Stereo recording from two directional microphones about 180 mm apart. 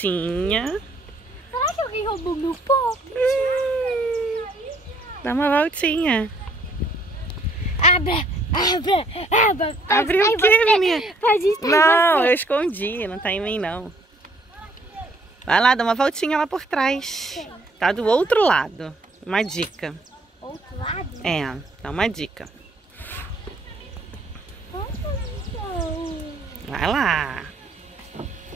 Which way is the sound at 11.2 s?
15° left (ahead or behind).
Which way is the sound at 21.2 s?
Centre (ahead or behind).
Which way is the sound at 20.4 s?
30° left (ahead or behind).